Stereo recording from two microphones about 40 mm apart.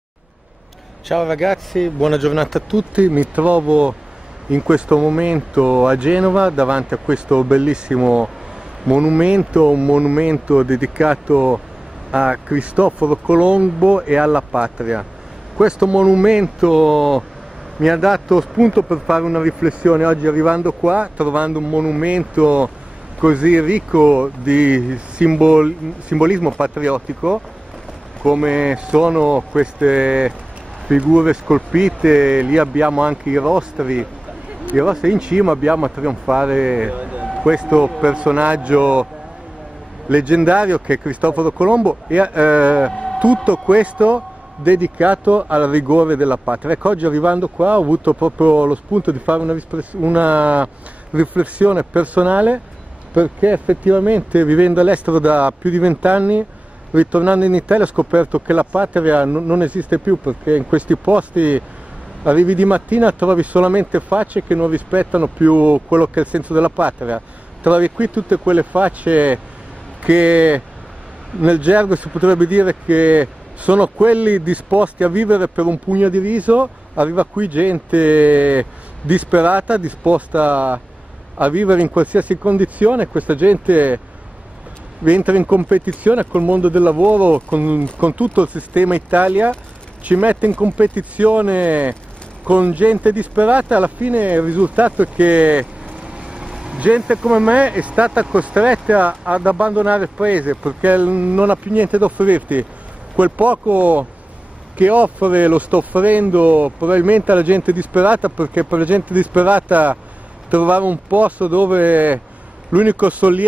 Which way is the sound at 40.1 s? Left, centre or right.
Right.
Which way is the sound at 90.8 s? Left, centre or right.
Right.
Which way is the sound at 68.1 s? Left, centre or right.
Right.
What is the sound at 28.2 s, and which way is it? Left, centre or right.
Speech, right.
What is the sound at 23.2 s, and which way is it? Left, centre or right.
Speech, right.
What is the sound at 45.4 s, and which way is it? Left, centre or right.
Speech, right.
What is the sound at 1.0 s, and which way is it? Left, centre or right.
A man's voice, centre.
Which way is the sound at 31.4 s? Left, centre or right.
Centre.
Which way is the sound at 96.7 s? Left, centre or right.
Right.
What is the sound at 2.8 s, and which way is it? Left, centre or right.
Speech, right.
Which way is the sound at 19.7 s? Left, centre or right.
Right.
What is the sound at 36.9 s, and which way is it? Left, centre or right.
Speech, right.